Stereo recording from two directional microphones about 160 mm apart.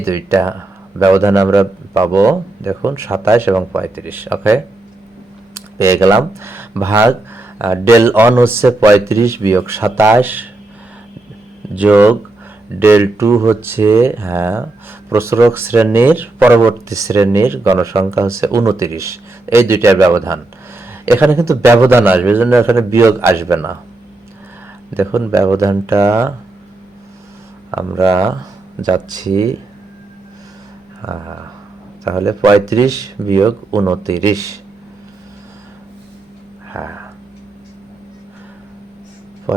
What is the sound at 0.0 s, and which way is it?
Speech, 15° right (ahead or behind).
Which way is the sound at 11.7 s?
10° right (ahead or behind).